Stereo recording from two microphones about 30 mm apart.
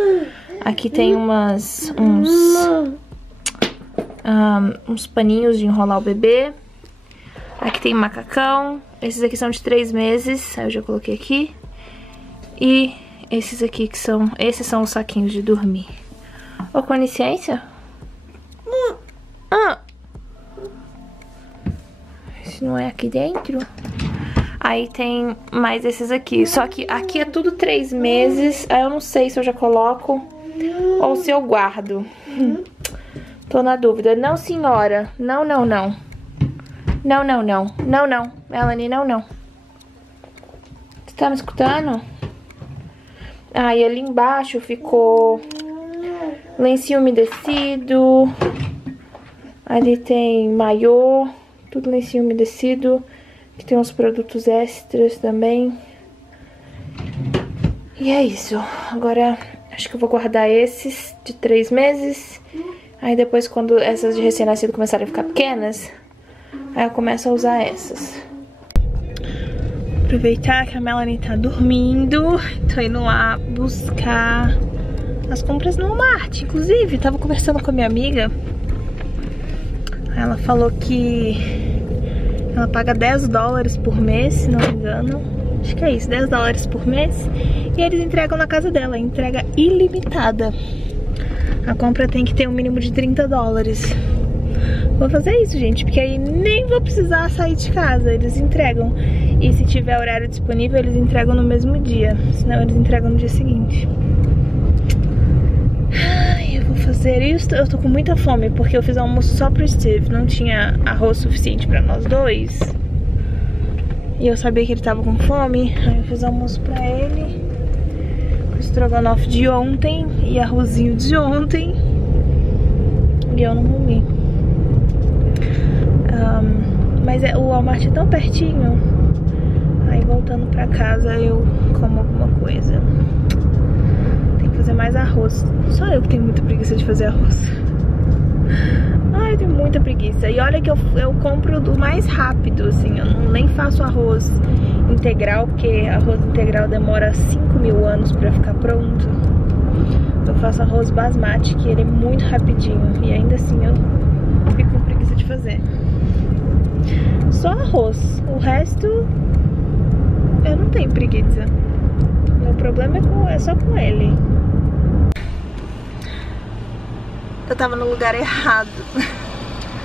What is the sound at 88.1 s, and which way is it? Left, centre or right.
A woman's voice, centre.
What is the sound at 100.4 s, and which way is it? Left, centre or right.
Speech, left.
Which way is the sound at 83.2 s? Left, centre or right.
Left.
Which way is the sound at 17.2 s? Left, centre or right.
Centre.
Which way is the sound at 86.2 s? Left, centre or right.
Left.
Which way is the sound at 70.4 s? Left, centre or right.
Left.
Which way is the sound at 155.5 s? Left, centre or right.
Left.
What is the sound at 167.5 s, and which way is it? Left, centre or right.
A woman's voice, centre.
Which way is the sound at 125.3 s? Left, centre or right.
Centre.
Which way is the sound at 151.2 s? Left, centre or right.
Left.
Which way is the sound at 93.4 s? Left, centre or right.
Left.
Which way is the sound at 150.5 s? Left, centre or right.
Left.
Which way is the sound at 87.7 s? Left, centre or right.
Left.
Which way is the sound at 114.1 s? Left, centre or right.
Left.